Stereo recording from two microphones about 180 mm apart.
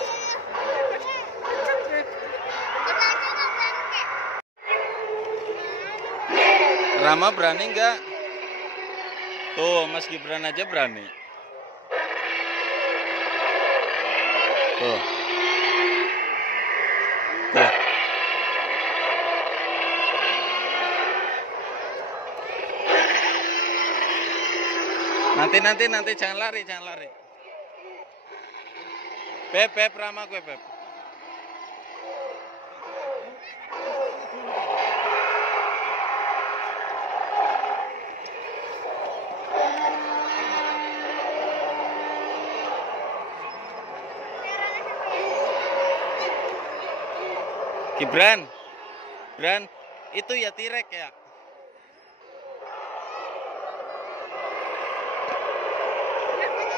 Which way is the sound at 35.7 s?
30° left (ahead or behind).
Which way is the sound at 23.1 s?
45° left (ahead or behind).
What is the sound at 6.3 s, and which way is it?
Crowd, 55° right (ahead or behind).